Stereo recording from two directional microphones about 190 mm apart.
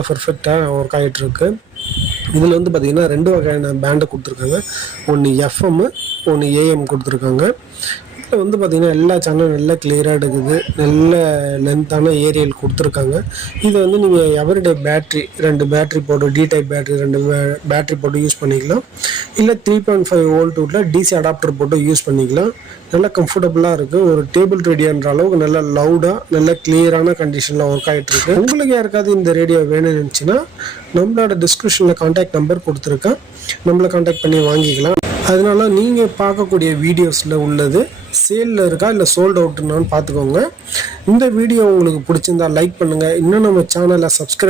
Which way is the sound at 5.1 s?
35° right (ahead or behind).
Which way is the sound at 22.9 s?
25° right (ahead or behind).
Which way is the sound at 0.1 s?
30° right (ahead or behind).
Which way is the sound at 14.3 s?
30° right (ahead or behind).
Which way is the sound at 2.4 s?
30° right (ahead or behind).